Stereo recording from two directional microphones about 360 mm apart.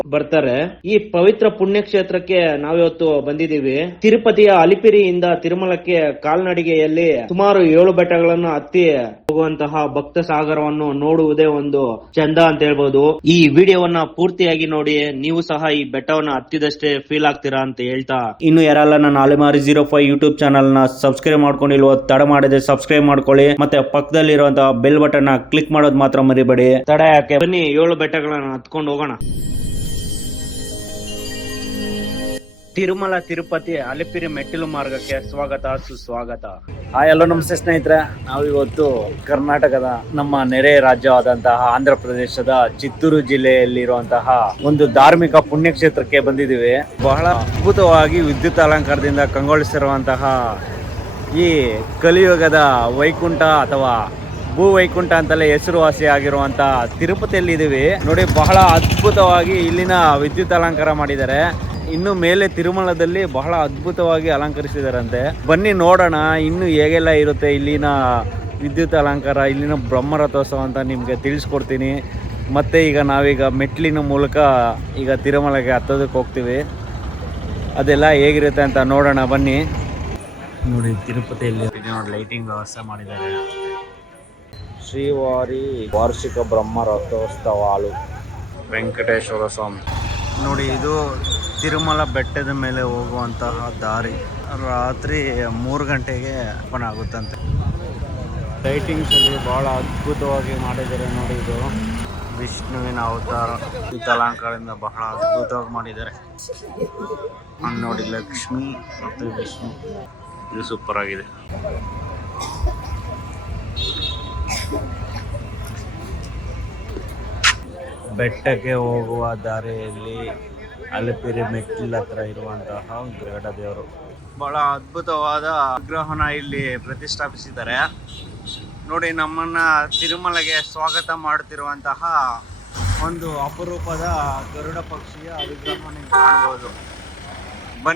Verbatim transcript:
ಬರ್ತಾರೆ. ಈ ಪವಿತ್ರ ಪುಣ್ಯಕ್ಷೇತ್ರಕ್ಕೆ ನಾವಿವತ್ತು ಬಂದಿದ್ದೀವಿ. ತಿರುಪತಿಯ ಅಲಿಪಿರಿಯಿಂದ ತಿರುಮಲಕ್ಕೆ ಕಾಲ್ನಡಿಗೆಯಲ್ಲಿ ಸುಮಾರು ಏಳು ಬೆಟ್ಟಗಳನ್ನು ಹತ್ತಿ ಹೋಗುವಂತಹ ಭಕ್ತ ಸಾಗರವನ್ನು ನೋಡುವುದೇ ಒಂದು ಚಂದ ಅಂತ ಹೇಳ್ಬೋದು. ಈ ವಿಡಿಯೋವನ್ನ ಪೂರ್ತಿಯಾಗಿ ನೋಡಿ, ನೀವು ಸಹ ಈ ಬೆಟ್ಟವನ್ನ ಹತ್ತಿದಷ್ಟೇ ಫೀಲ್ ಆಗ್ತೀರಾ ಅಂತ ಹೇಳ್ತಾ, ಇನ್ನು ಯಾರೆಲ್ಲ ನನ್ನ ಅಲೆಮಾರಿ ಜೀರೋ ಫೈವ್ ಯೂಟ್ಯೂಬ್ ಚಾನಲ್ ನ ಸಬ್ಸ್ಕ್ರೈಬ್ ಮಾಡ್ಕೊಂಡಿಲ್ವೋ ತಡ ಮಾಡದೆ ಸಬ್ಸ್ಕ್ರೈಬ್ ಮಾಡ್ಕೊಳ್ಳಿ, ಮತ್ತೆ ಪಕ್ಕದಲ್ಲಿರುವಂತಹ ಬೆಲ್ ಬಟನ್ ನ ಕ್ಲಿಕ್ ಮಾಡೋದು ಮಾತ್ರ ಮರಿಬೇಡಿ. ತಡ ಯಾಕೆ, ಬನ್ನಿ ಏಳು ಬೆಟ್ಟಗಳನ್ನ ಹತ್ಕೊಂಡು ಹೋಗೋಣ. ತಿರುಮಲ ತಿರುಪತಿ ಅಲಿಪಿರಿ ಮೆಟ್ಟಿಲು ಮಾರ್ಗಕ್ಕೆ ಸ್ವಾಗತ ಸುಸ್ವಾಗತ. ಹಾಯ್ ಹಲೋ ನಮಸ್ತೆ ಸ್ನೇಹಿತರೆ, ನಾವಿವತ್ತು ಕರ್ನಾಟಕದ ನಮ್ಮ ನೆರೆ ರಾಜ್ಯವಾದಂತಹ ಆಂಧ್ರ ಪ್ರದೇಶದ ಚಿತ್ತೂರು ಜಿಲ್ಲೆಯಲ್ಲಿರುವಂತಹ ಒಂದು ಧಾರ್ಮಿಕ ಪುಣ್ಯಕ್ಷೇತ್ರಕ್ಕೆ ಬಂದಿದ್ದೀವಿ. ಬಹಳ ಅದ್ಭುತವಾಗಿ ವಿದ್ಯುತ್ ಅಲಂಕಾರದಿಂದ ಕಂಗೊಳಿಸಿರುವಂತಹ ಈ ಕಲಿಯುಗದ ವೈಕುಂಠ ಅಥವಾ ಭೂ ವೈಕುಂಠ ಅಂತಲೇ ಹೆಸರುವಾಸಿ ಆಗಿರುವಂತಹ ತಿರುಪತಿಯಲ್ಲಿ ಇದೀವಿ ನೋಡಿ. ಬಹಳ ಅದ್ಭುತವಾಗಿ ಇಲ್ಲಿನ ವಿದ್ಯುತ್ ಅಲಂಕಾರ ಮಾಡಿದ್ದಾರೆ. ಇನ್ನು ಮೇಲೆ ತಿರುಮಲದಲ್ಲಿ ಬಹಳ ಅದ್ಭುತವಾಗಿ ಅಲಂಕರಿಸಿದಾರಂತೆ. ಬನ್ನಿ ನೋಡೋಣ ಇನ್ನು ಹೇಗೆಲ್ಲ ಇರುತ್ತೆ ಇಲ್ಲಿನ ವಿದ್ಯುತ್ ಅಲಂಕಾರ, ಇಲ್ಲಿನ ಬ್ರಹ್ಮರಥೋತ್ಸವ ಅಂತ ನಿಮಗೆ ತಿಳಿಸ್ಕೊಡ್ತೀನಿ. ಮತ್ತೆ ಈಗ ನಾವೀಗ ಮೆಟ್ಲಿನ ಮೂಲಕ ಈಗ ತಿರುಮಲಗೆ ಹತ್ತೋದಕ್ಕೆ ಹೋಗ್ತೀವಿ. ಅದೆಲ್ಲ ಹೇಗಿರುತ್ತೆ ಅಂತ ನೋಡೋಣ ಬನ್ನಿ. ನೋಡಿ ತಿರುಪತಿಯಲ್ಲಿ ನೋಡಿ ಲೈಟಿಂಗ್ ವ್ಯವಸ್ಥೆ ಮಾಡಿದ್ದಾರೆ. ಶ್ರೀವಾರಿ ವಾರ್ಷಿಕ ಬ್ರಹ್ಮರಥೋತ್ಸವಾಲು ವೆಂಕಟೇಶ್ವರ ಸ್ವಾಮಿ. ನೋಡಿ ಇದು ತಿರುಮಲ ಬೆಟ್ಟದ ಮೇಲೆ ಹೋಗುವಂತಹ ದಾರಿ. ರಾತ್ರಿ ಮೂರು ಗಂಟೆಗೆ ಓಪನ್ ಆಗುತ್ತಂತೆ. ಲೈಟಿಂಗ್ಸ್ ಅಲ್ಲಿ ಬಹಳ ಅದ್ಭುತವಾಗಿ ಮಾಡಿದ್ದಾರೆ ನೋಡಿ. ಇದು ವಿಷ್ಣುವಿನ ಅವತಾರ ಅಲಂಕಾರದಿಂದ ಬಹಳ ಅದ್ಭುತವಾಗಿ ಮಾಡಿದ್ದಾರೆ ನೋಡಿ. ಲಕ್ಷ್ಮಿ ಮತ್ತು ವಿಷ್ಣು, ಇದು ಸೂಪರ್ ಆಗಿದೆ. ಬೆಟ್ಟಕ್ಕೆ ಹೋಗುವ ದಾರಿಯಲ್ಲಿ ಅಲಿಪಿರಿ ಮೆಟ್ಟಿಲ ಹತ್ರ ಇರುವಂತಹ ಗರುಡ ದೇವರು ಬಹಳ ಅದ್ಭುತವಾದ ವಿಗ್ರಹನ ಇಲ್ಲಿ ಪ್ರತಿಷ್ಠಾಪಿಸಿದ್ದಾರೆ ನೋಡಿ. ನಮ್ಮನ್ನ ತಿರುಮಲೆಗೆ ಸ್ವಾಗತ ಮಾಡುತ್ತಿರುವಂತಹ ಒಂದು ಅಪರೂಪದ ಗರುಡ ಪಕ್ಷಿಯ ವಿಗ್ರಹವನ್ನು ಕಾಣಬಹುದು.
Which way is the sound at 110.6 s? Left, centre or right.
Centre.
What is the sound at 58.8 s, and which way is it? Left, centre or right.
Speech, centre.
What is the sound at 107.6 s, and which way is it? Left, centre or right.
Speech, centre.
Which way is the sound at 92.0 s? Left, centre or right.
Centre.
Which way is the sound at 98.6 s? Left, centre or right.
Centre.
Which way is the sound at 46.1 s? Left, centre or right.
Centre.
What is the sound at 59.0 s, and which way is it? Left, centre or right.
Speech, centre.